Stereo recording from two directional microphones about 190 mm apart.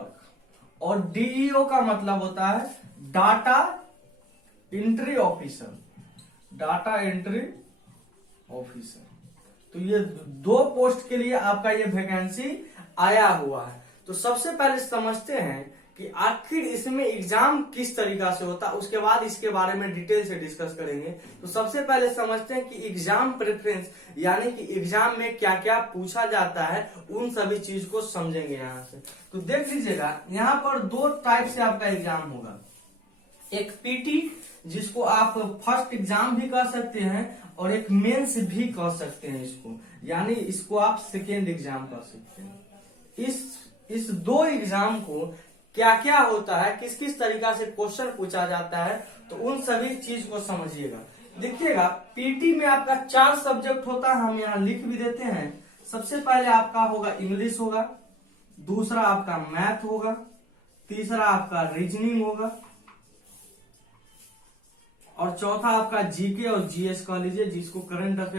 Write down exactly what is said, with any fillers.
और डीईओ का मतलब होता है data entry officer, data entry officer. तो ये दो पोस्ट के लिए आपका ये वैकेंसी आया हुआ है। तो सबसे पहले समझते हैं कि आखिर इसमें एग्जाम किस तरीका से होता है, उसके बाद इसके बारे में डिटेल से डिस्कस करेंगे। तो सबसे पहले समझते हैं कि एग्जाम प्रेफरेंस यानी कि एग्जाम में क्या क्या पूछा जाता है, उन सभी चीज को समझेंगे यहाँ से। तो देख लीजिएगा, यहाँ पर दो टाइप से आपका एग्जाम होगा। एक पीटी जिसको आप फर्स्ट एग्जाम भी कह सकते हैं और एक मेंस भी कह सकते हैं इसको, यानी इसको आप सेकेंड एग्जाम कह सकते हैं। इस इस दो एग्जाम को क्या क्या होता है, किस किस तरीका से क्वेश्चन पूछा जाता है, तो उन सभी चीज को समझिएगा। देखिएगा, पीटी में आपका चार सब्जेक्ट होता है, हम यहाँ लिख भी देते हैं। सबसे पहले आपका होगा इंग्लिश होगा, दूसरा आपका मैथ होगा, तीसरा आपका रीजनिंग होगा और चौथा आपका जीके और जीएस कह लीजिए, जिसको करंट अफेयर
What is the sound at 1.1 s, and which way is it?
Speech, centre (ahead or behind).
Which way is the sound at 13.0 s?
15° left (ahead or behind).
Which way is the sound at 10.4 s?
5° left (ahead or behind).